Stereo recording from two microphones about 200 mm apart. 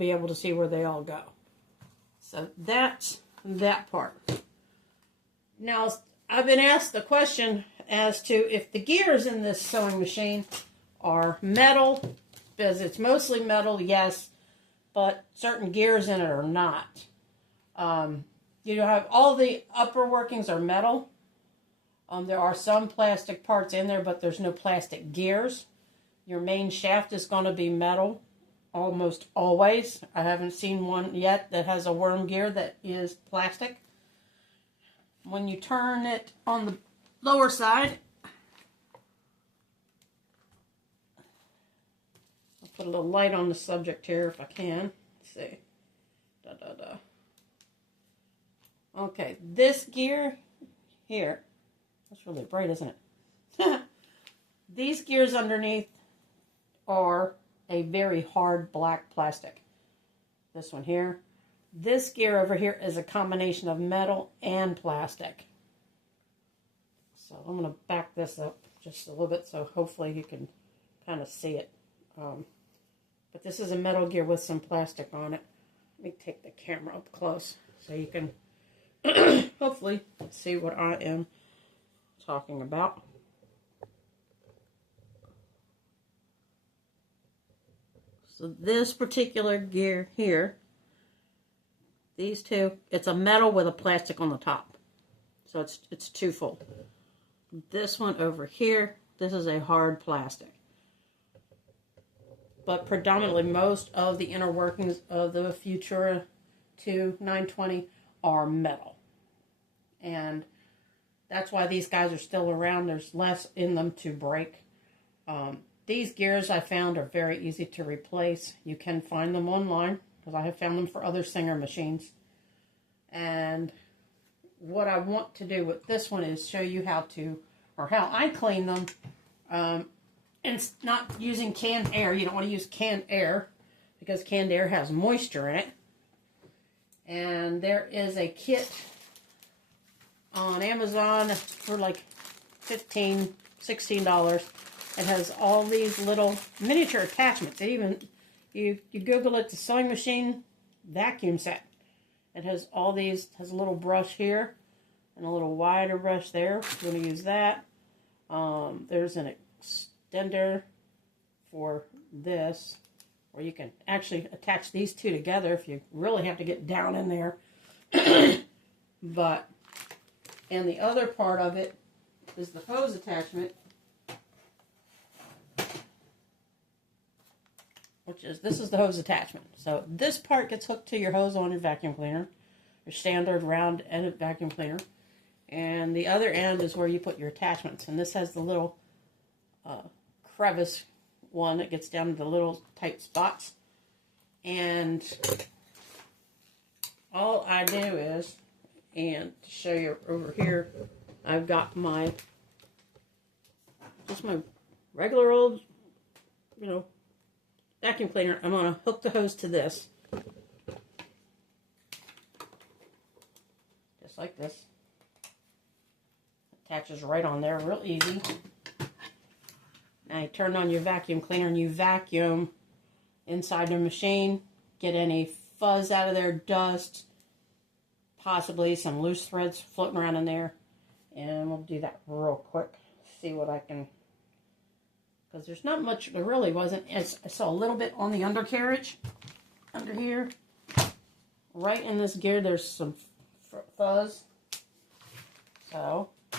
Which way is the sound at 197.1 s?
45° left (ahead or behind).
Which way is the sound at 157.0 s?
40° left (ahead or behind).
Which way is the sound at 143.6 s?
40° left (ahead or behind).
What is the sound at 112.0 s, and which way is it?
Speech, 40° left (ahead or behind).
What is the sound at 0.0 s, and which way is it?
Speech, 30° left (ahead or behind).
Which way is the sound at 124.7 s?
45° left (ahead or behind).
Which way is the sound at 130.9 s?
30° left (ahead or behind).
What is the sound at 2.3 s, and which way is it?
Speech, 30° left (ahead or behind).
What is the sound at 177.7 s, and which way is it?
Speech, 40° left (ahead or behind).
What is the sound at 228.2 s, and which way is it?
Speech, 35° left (ahead or behind).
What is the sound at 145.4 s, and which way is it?
Speech, 40° left (ahead or behind).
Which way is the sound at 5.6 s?
40° left (ahead or behind).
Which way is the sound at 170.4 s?
45° left (ahead or behind).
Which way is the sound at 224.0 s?
35° left (ahead or behind).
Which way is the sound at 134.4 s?
45° left (ahead or behind).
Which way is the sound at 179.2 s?
40° left (ahead or behind).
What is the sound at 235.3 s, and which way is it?
Speech, 35° left (ahead or behind).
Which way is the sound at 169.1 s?
40° left (ahead or behind).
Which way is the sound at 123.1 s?
40° left (ahead or behind).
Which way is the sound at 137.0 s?
40° left (ahead or behind).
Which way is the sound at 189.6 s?
40° left (ahead or behind).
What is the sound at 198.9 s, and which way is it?
Speech, 45° left (ahead or behind).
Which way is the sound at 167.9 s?
40° left (ahead or behind).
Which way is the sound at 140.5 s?
45° left (ahead or behind).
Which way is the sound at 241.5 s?
30° left (ahead or behind).